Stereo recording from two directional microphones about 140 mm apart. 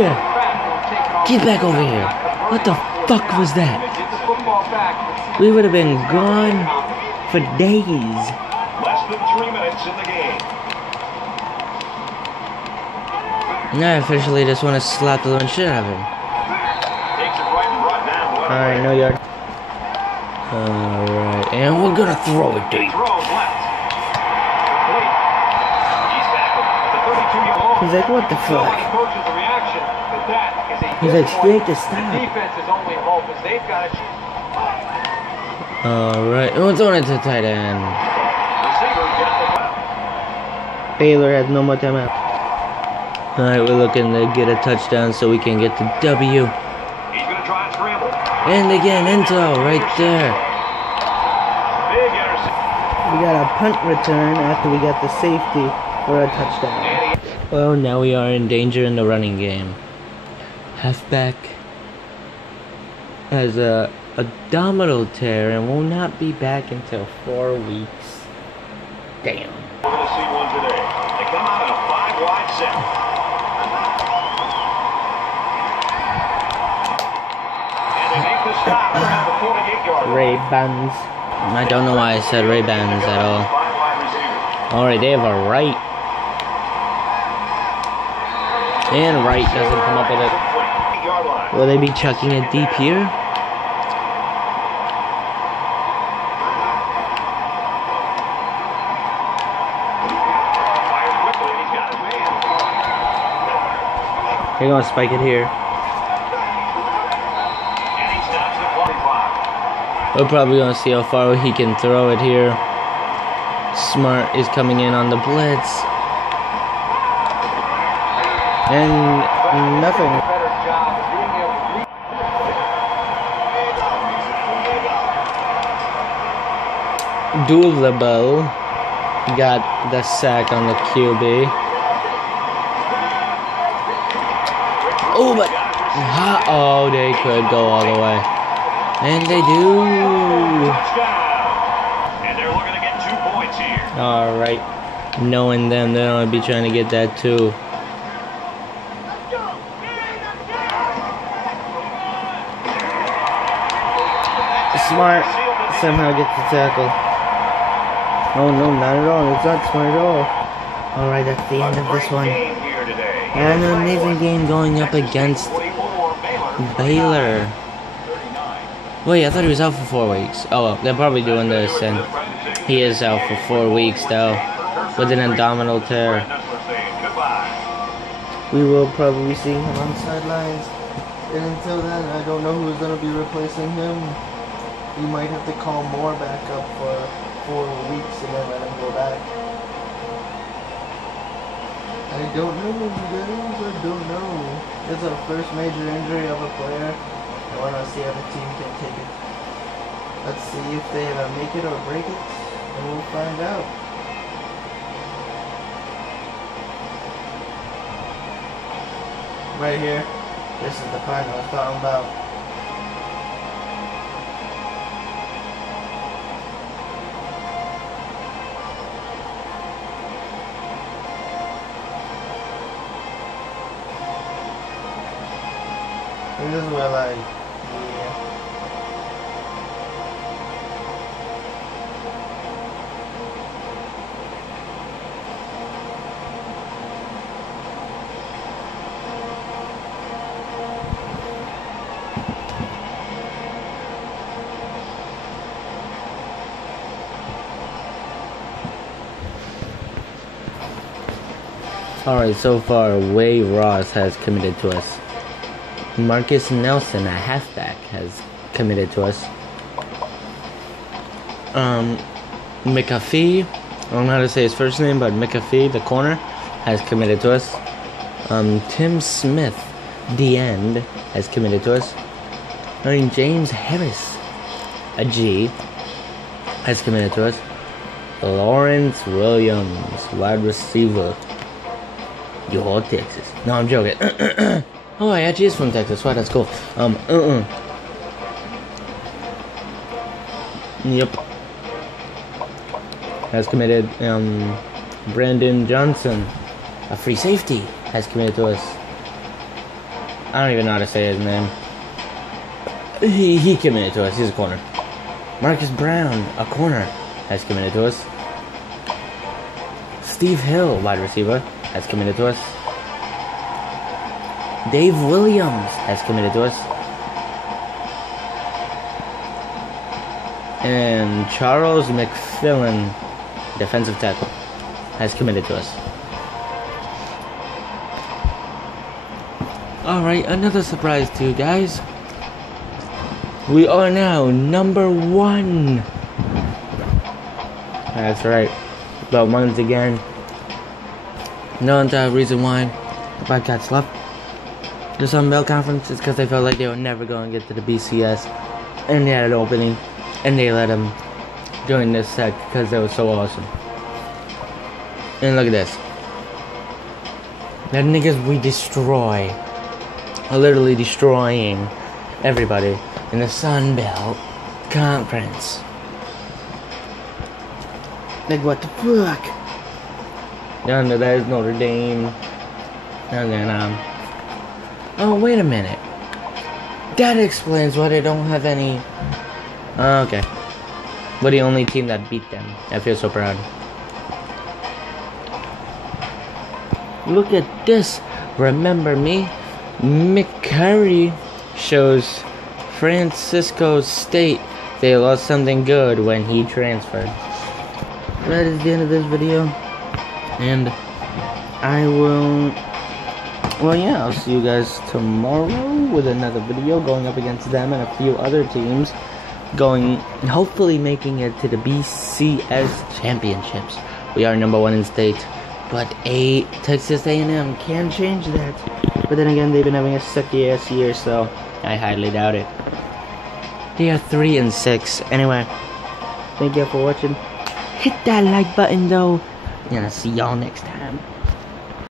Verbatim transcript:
Get back over here. What the fuck was that? We would have been gone for days. Less than three minutes in the game. Now I officially just want to slap the living shit out of him. Alright, no yard. Alright, and we're gonna throw it deep. He's like, what the fuck? He's like, straight to stop. Alright, and we're throwing it to the tight end. Baylor has no more time out. Alright, we're looking to get a touchdown so we can get the W. And again, intel right there. We got a punt return after we got the safety for a touchdown. Well, now we are in danger in the running game. Halfback has a abdominal tear and will not be back until four weeks. Damn. We're going to see one today. They come out in a five-wide set. Ray-Bans. I don't know why I said Ray-Bans at all. Alright, they have a right. And right doesn't come up with it. Will they be chucking it deep here? They're gonna spike it here. We're probably going to see how far he can throw it here. Smart is coming in on the blitz. And nothing. Doolable got the sack on the Q B. Oh, but uh-oh, they could go all the way. And they do. And they're looking to get two points here. All right. Knowing them, they're going to be trying to get that too. Smart somehow gets the tackle. Oh no, not at all. It's not smart at all. All right, that's the end of this one. And an amazing game going up against Baylor. Wait, I thought he was out for four weeks. Oh well, they're probably doing this, and he is out for four weeks though, with an abdominal tear. We will probably be seeing him on the sidelines, and until then, I don't know who's gonna be replacing him. We might have to call Moore back up for four weeks and then let him go back. I don't know, guys. I don't know. It's our first major injury of a player. I want to see how the team can take it. Let's see if they uh, make it or break it, and we'll find out. Right here, this is the part I was talking about. This is where, like, yeah. Alright, so far, Wade Ross has committed to us. Marcus Nelson, a halfback, has committed to us. Um, McAfee, I don't know how to say his first name, but McAfee, the corner, has committed to us. Um, Tim Smith, the end, has committed to us. I mean, James Harris, a G, has committed to us. Lawrence Williams, wide receiver. You're Texas. No, I'm joking. Oh, I actually is from Texas. Wow, that's cool. Um, uh-uh. Yep. Has committed. Um, Brandon Johnson, a free safety, has committed to us. I don't even know how to say his name. He he committed to us. He's a corner. Marcus Brown, a corner, has committed to us. Steve Hill, wide receiver, has committed to us. Dave Williams has committed to us. And Charles McFillin, defensive tackle, has committed to us. Alright, another surprise to you guys. We are now number one. That's right. But once again, no entire reason why the Bobcats left the Sun Belt Conference is because they felt like they were never going to get to the B C S, and they had an opening, and they let them during this set because they were so awesome. And look at this. That niggas we destroy, are literally destroying everybody in the Sun Belt Conference. Like, what the fuck? Down to that is Notre Dame. And then, um... oh, wait a minute. That explains why they don't have any... Oh, okay. We're the only team that beat them. I feel so proud. Look at this. Remember me? McCurry shows Francisco State they lost something good when he transferred. That is the end of this video. And I will, well yeah, I'll see you guys tomorrow with another video going up against them and a few other teams going, hopefully making it to the B C S championships. We are number one in state, but a Texas A and M can change that. But then again, they've been having a sucky ass year, so I highly doubt it. They are three and six. Anyway, thank you for watching. Hit that like button though, and I'll see y'all next time.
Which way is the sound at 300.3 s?
15° left (ahead or behind).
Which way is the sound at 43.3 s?
5° left (ahead or behind).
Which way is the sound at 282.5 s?
15° left (ahead or behind).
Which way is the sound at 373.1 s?
10° left (ahead or behind).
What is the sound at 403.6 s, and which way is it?
Speech, 10° right (ahead or behind).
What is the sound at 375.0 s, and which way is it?
Speech, 10° left (ahead or behind).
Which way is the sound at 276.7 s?
15° left (ahead or behind).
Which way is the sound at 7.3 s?
20° left (ahead or behind).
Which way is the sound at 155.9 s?
5° right (ahead or behind).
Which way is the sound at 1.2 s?
Centre (ahead or behind).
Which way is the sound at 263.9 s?
Centre (ahead or behind).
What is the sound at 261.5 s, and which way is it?
Speech, centre (ahead or behind).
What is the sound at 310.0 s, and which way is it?
Speech, 20° left (ahead or behind).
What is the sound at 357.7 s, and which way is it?
Speech, 15° right (ahead or behind).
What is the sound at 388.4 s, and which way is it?
Speech, 15° left (ahead or behind).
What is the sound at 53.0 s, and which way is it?
Speech, 5° left (ahead or behind).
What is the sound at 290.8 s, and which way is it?
Speech, 20° left (ahead or behind).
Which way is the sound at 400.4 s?
Centre (ahead or behind).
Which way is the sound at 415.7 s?
5° right (ahead or behind).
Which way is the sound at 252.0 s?
20° left (ahead or behind).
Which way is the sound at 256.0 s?
20° left (ahead or behind).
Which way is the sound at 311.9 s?
15° left (ahead or behind).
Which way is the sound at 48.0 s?
10° left (ahead or behind).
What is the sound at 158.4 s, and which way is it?
Speech, 10° left (ahead or behind).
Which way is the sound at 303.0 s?
20° left (ahead or behind).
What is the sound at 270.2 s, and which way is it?
Speech, 25° left (ahead or behind).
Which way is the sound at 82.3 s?
10° right (ahead or behind).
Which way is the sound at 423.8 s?
5° left (ahead or behind).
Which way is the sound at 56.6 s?
10° left (ahead or behind).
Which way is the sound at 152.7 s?
Centre (ahead or behind).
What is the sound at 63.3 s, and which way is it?
Speech, 20° left (ahead or behind).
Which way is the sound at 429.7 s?
Centre (ahead or behind).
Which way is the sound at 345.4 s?
20° left (ahead or behind).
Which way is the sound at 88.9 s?
5° left (ahead or behind).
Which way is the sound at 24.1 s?
5° left (ahead or behind).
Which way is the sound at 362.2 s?
15° right (ahead or behind).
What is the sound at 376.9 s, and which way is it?
Speech, 10° left (ahead or behind).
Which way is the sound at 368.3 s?
Centre (ahead or behind).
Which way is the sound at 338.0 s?
10° left (ahead or behind).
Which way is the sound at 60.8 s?
20° left (ahead or behind).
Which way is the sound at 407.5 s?
20° right (ahead or behind).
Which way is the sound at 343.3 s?
30° left (ahead or behind).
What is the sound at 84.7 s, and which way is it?
Speech, 5° right (ahead or behind).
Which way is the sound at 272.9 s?
15° left (ahead or behind).